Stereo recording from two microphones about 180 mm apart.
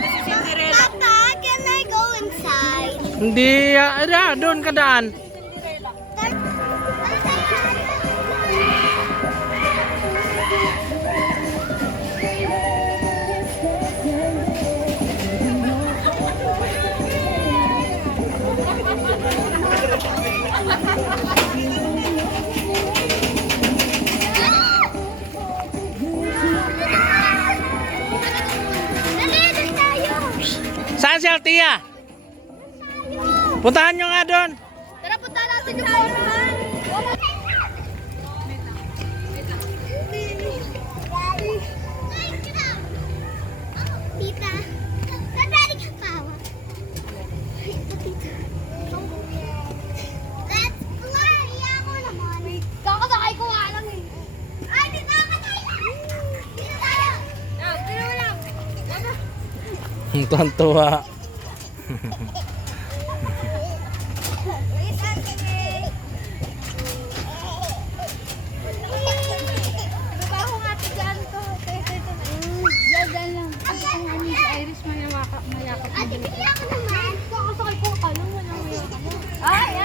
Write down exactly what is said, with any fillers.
Papa, can I go inside? Hindi, ah, doon ka daan. Saan si Altia? Puntahan nyo nga doon. Tara, puntahan natin yung portahan. Tita, dadali ka pa. Let's fly. Ako naman. Kakasakay ko nga lang eh. Ay, di kakasakay. Dito tayo. Dito lang. Ang tuwa. Ate, bigyan ako naman. Kakasakay ko ka lang. Ay,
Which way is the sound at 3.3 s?
5° left (ahead or behind).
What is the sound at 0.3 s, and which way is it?
Child singing, 40° left (ahead or behind).